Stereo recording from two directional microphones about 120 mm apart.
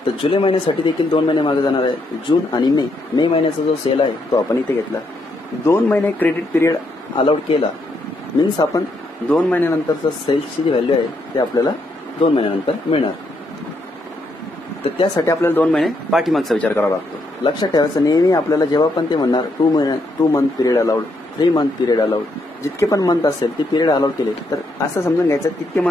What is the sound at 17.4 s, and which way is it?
Speech, 35° left (ahead or behind).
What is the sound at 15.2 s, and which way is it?
Speech, 20° left (ahead or behind).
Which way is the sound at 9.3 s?
15° left (ahead or behind).